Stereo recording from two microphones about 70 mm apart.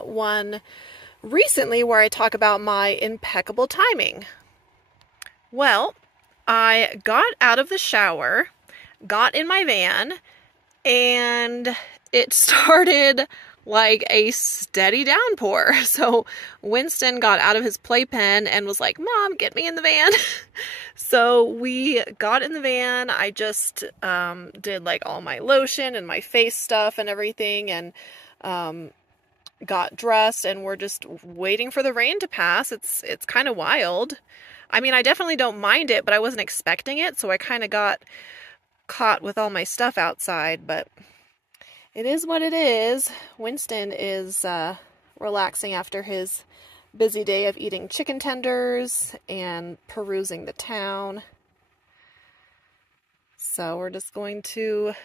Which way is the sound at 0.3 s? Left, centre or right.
Left.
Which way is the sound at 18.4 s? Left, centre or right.
Left.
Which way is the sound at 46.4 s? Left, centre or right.
Left.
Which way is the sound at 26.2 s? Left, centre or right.
Left.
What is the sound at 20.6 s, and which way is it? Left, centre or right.
Speech, left.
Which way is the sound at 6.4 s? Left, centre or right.
Left.